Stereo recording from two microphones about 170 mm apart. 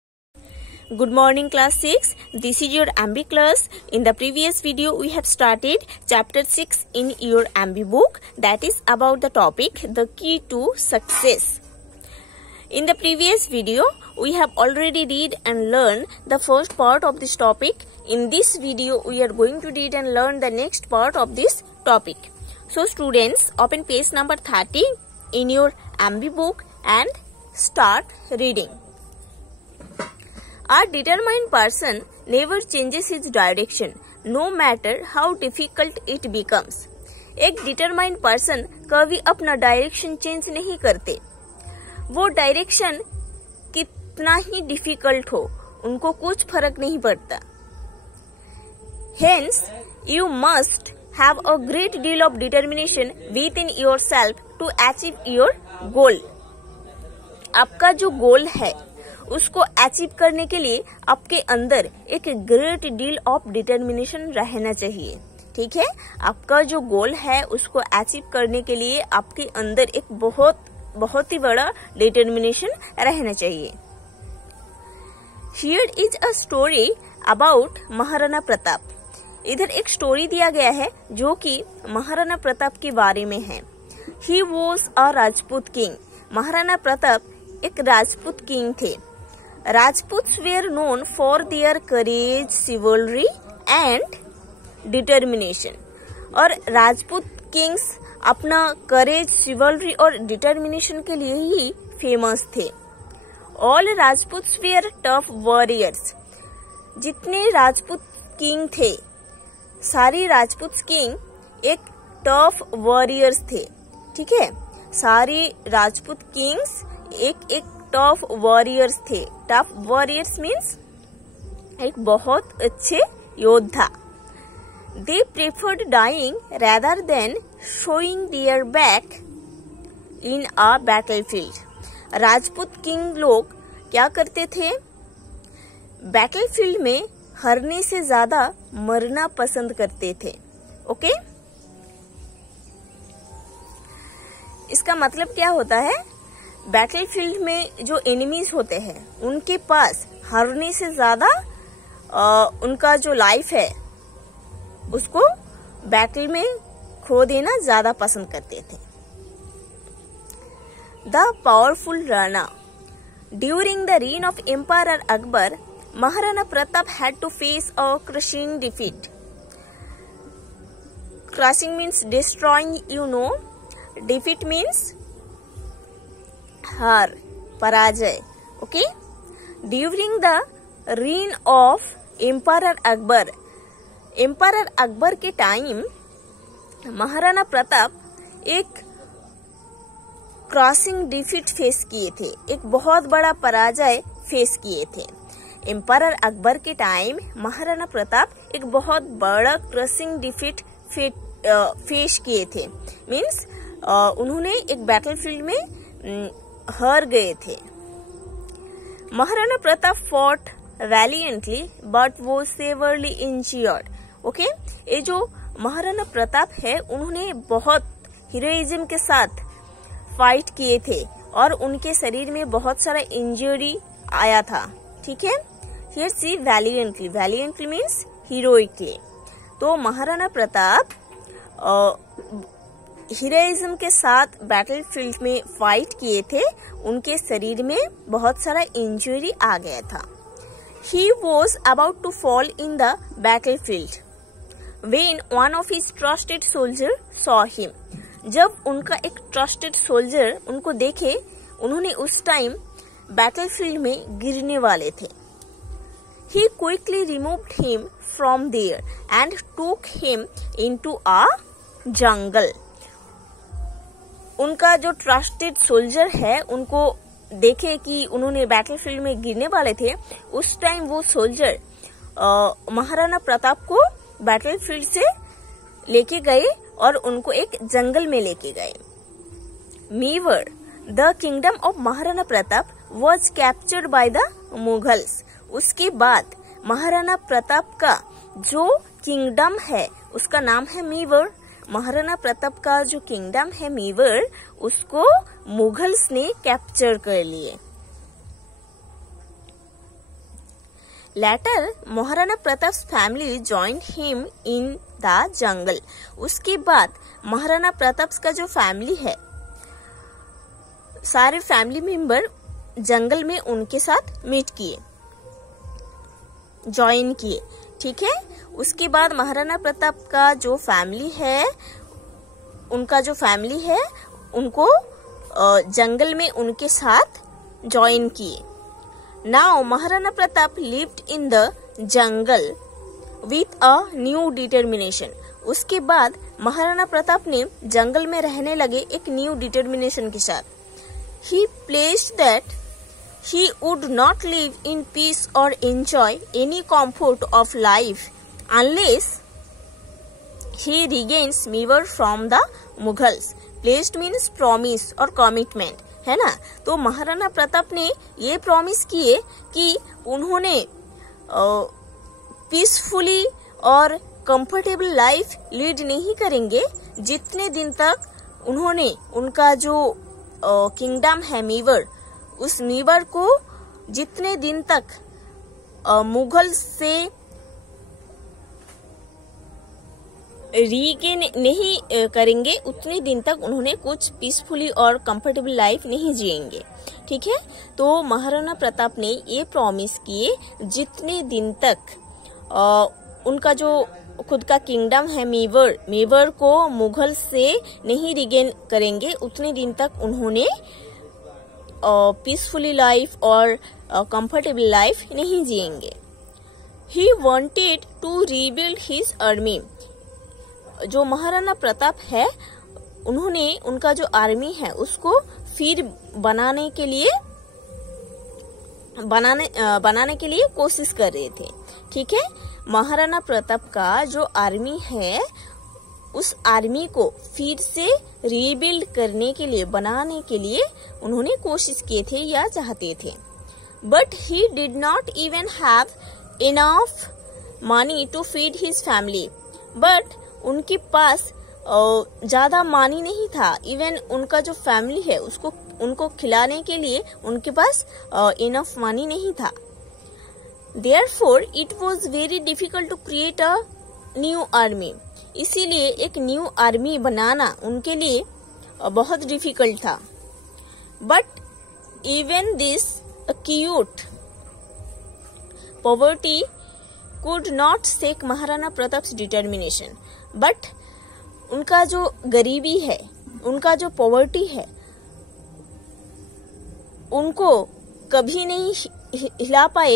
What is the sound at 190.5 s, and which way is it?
A woman's voice, 15° left (ahead or behind).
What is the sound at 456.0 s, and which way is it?
A woman's voice, 25° left (ahead or behind).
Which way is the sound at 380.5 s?
35° left (ahead or behind).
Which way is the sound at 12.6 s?
35° left (ahead or behind).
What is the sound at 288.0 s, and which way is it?
A woman's voice, 10° left (ahead or behind).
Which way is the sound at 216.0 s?
15° left (ahead or behind).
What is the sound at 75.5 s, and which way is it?
A woman's voice, 15° left (ahead or behind).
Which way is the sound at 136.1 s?
20° left (ahead or behind).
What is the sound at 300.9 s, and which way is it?
A woman's voice, 20° left (ahead or behind).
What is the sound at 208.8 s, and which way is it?
A woman's voice, 15° left (ahead or behind).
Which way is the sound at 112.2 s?
10° left (ahead or behind).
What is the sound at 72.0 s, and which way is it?
A woman's voice, 10° left (ahead or behind).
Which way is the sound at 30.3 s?
15° left (ahead or behind).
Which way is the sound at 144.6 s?
15° left (ahead or behind).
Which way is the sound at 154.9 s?
10° left (ahead or behind).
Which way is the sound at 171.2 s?
20° left (ahead or behind).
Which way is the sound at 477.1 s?
20° left (ahead or behind).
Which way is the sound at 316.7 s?
20° left (ahead or behind).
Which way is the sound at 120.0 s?
10° left (ahead or behind).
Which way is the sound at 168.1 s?
15° left (ahead or behind).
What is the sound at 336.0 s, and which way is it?
A woman's voice, 20° left (ahead or behind).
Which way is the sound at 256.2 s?
15° left (ahead or behind).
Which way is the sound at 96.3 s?
15° left (ahead or behind).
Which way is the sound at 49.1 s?
15° left (ahead or behind).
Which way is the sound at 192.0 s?
20° left (ahead or behind).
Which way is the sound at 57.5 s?
15° left (ahead or behind).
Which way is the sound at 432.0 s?
25° left (ahead or behind).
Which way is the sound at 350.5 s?
20° left (ahead or behind).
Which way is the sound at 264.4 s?
15° left (ahead or behind).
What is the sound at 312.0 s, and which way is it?
A woman's voice, 20° left (ahead or behind).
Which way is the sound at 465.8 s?
25° left (ahead or behind).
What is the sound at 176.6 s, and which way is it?
A woman's voice, 15° left (ahead or behind).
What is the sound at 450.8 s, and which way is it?
A woman's voice, 25° left (ahead or behind).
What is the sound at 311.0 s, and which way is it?
A woman's voice, 20° left (ahead or behind).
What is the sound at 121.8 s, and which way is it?
A woman's voice, 10° left (ahead or behind).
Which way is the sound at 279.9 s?
10° left (ahead or behind).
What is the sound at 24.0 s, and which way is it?
A woman's voice, 30° left (ahead or behind).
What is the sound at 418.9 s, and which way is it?
A woman's voice, 25° left (ahead or behind).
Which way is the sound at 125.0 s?
15° left (ahead or behind).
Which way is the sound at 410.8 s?
25° left (ahead or behind).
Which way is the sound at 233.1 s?
15° left (ahead or behind).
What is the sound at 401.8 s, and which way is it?
Speech, 25° left (ahead or behind).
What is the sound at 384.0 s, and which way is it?
Speech, 25° left (ahead or behind).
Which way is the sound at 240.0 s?
20° left (ahead or behind).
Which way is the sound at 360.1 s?
15° left (ahead or behind).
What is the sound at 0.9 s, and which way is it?
A woman's voice, 35° left (ahead or behind).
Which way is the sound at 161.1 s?
15° left (ahead or behind).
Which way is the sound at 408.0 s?
25° left (ahead or behind).